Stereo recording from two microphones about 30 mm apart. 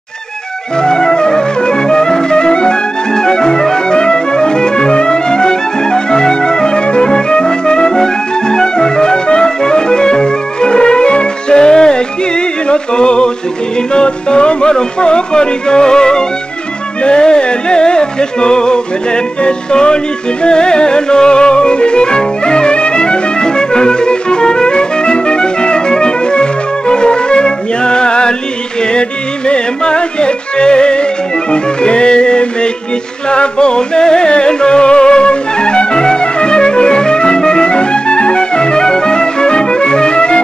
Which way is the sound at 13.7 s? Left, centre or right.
Left.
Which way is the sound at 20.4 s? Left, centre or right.
Left.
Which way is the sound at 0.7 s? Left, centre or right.
Left.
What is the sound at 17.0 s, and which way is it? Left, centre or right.
Music, left.